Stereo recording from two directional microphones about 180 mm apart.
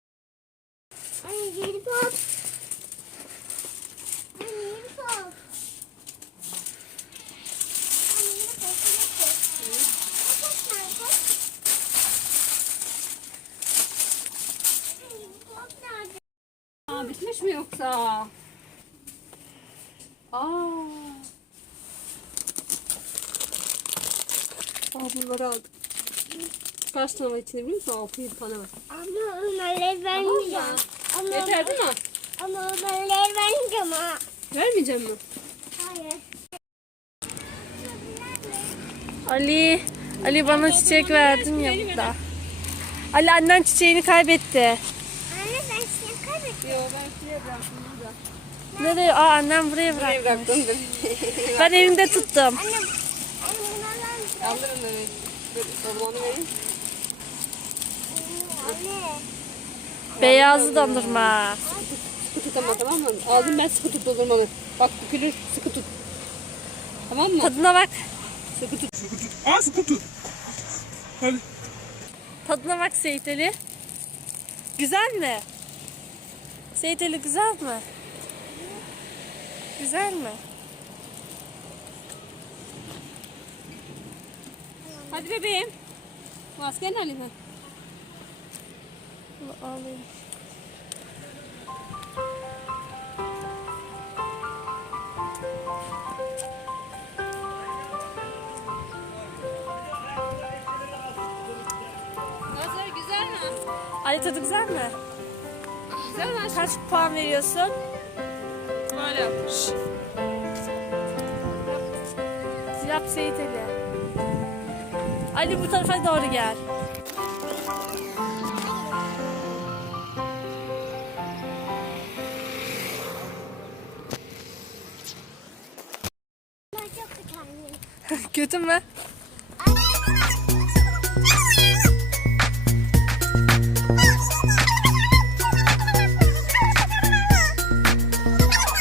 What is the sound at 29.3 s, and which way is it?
Speech, 5° left (ahead or behind).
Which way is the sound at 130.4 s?
Centre (ahead or behind).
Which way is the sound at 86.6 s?
30° left (ahead or behind).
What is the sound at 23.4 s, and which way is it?
Crumpling, centre (ahead or behind).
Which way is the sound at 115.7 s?
5° left (ahead or behind).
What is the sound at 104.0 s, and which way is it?
Speech, 10° left (ahead or behind).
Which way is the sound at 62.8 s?
45° right (ahead or behind).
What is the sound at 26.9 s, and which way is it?
Speech, 35° left (ahead or behind).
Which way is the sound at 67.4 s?
Centre (ahead or behind).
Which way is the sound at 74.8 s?
Centre (ahead or behind).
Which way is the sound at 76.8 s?
20° right (ahead or behind).